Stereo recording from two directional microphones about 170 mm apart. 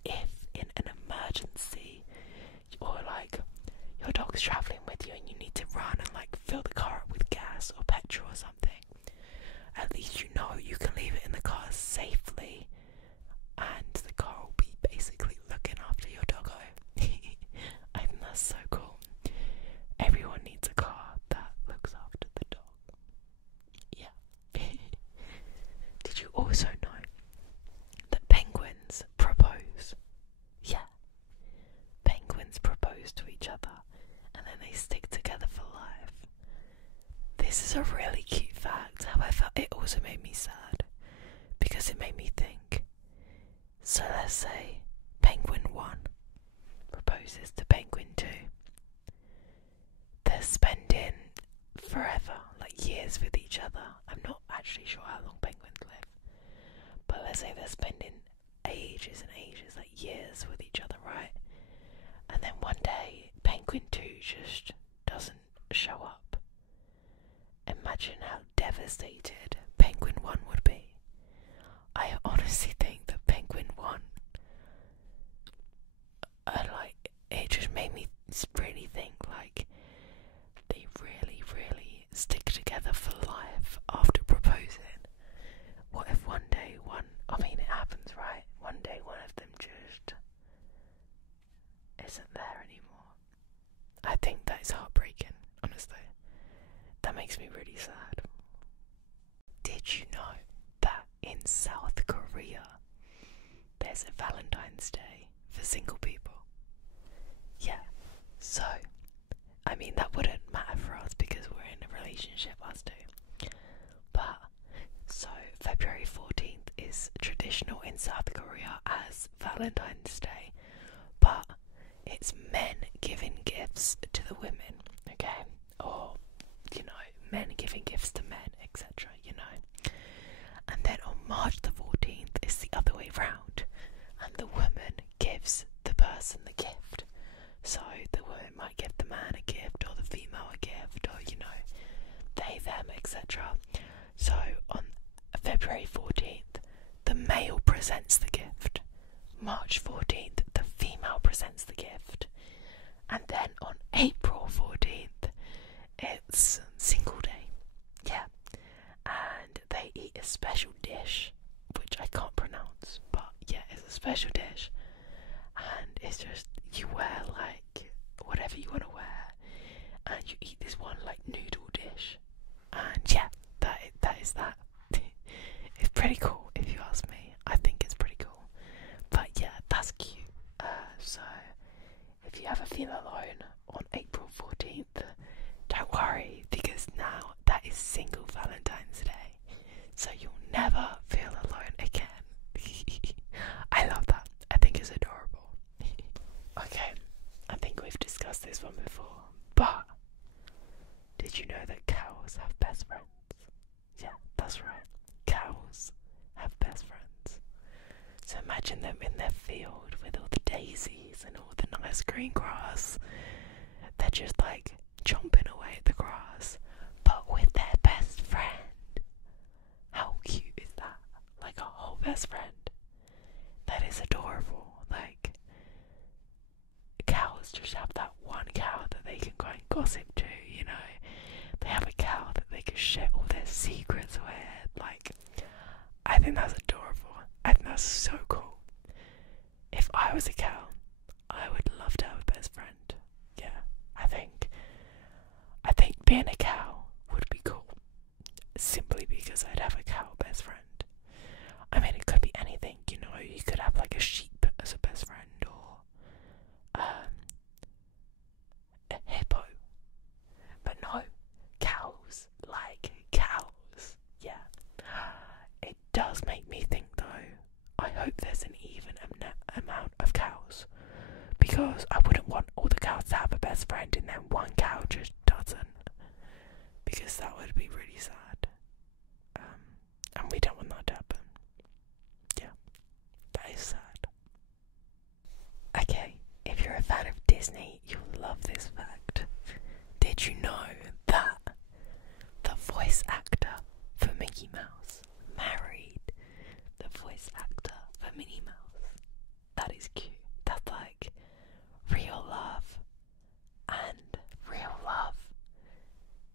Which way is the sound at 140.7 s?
35° left (ahead or behind).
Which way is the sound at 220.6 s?
35° left (ahead or behind).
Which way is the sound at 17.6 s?
35° right (ahead or behind).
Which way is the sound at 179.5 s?
35° left (ahead or behind).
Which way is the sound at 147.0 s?
55° right (ahead or behind).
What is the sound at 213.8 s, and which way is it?
Whispering, 45° right (ahead or behind).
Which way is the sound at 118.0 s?
45° left (ahead or behind).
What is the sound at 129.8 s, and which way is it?
Whispering, 60° right (ahead or behind).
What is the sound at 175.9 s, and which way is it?
Whispering, 50° right (ahead or behind).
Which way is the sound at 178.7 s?
60° left (ahead or behind).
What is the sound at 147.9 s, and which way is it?
Whispering, 50° right (ahead or behind).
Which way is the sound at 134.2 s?
25° left (ahead or behind).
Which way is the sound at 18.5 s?
50° right (ahead or behind).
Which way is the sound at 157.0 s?
55° right (ahead or behind).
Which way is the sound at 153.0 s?
15° left (ahead or behind).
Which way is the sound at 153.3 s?
25° left (ahead or behind).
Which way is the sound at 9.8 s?
80° right.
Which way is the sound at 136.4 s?
25° left (ahead or behind).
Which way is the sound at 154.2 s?
40° left (ahead or behind).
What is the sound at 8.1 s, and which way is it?
Whispering, 50° left (ahead or behind).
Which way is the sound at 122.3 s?
50° right (ahead or behind).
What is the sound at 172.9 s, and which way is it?
Whispering, 65° right (ahead or behind).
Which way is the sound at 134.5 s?
50° left (ahead or behind).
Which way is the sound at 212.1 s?
60° right (ahead or behind).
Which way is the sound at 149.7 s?
40° left (ahead or behind).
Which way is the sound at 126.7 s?
20° right (ahead or behind).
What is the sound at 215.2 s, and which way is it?
Speech, 50° right (ahead or behind).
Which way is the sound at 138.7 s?
50° left (ahead or behind).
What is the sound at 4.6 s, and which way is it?
Whispering, 25° left (ahead or behind).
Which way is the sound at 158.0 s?
20° right (ahead or behind).